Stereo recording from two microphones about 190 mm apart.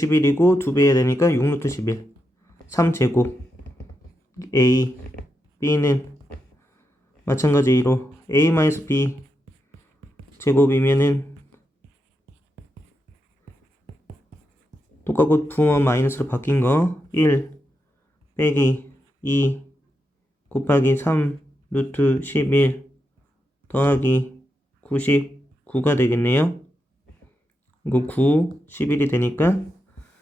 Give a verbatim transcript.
십일이고 두 배 해야 되니까 육 루트 십일. 삼 제곱. A, B는 마찬가지 A로 A 마이너스 B 제곱이면은 똑같고 부호만 마이너스로 바뀐 거 일 빼기 이 곱하기 삼 루트 십일 더하기 구십구가 되겠네요. 이거 구, 십일이 되니까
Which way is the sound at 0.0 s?
15° left (ahead or behind).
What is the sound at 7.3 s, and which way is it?
Speech, 15° left (ahead or behind).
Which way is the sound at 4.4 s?
15° left (ahead or behind).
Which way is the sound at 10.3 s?
10° left (ahead or behind).